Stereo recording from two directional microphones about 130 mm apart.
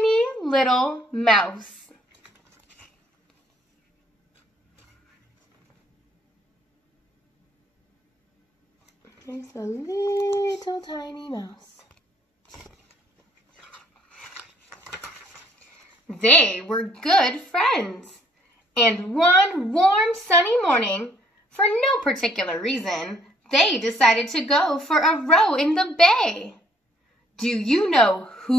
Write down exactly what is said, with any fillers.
Tiny little mouse. There's a little tiny mouse. They were good friends. And one warm sunny morning, for no particular reason, they decided to go for a row in the bay. Do you know who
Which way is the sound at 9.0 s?
25° left (ahead or behind).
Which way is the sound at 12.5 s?
Centre (ahead or behind).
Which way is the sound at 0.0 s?
5° left (ahead or behind).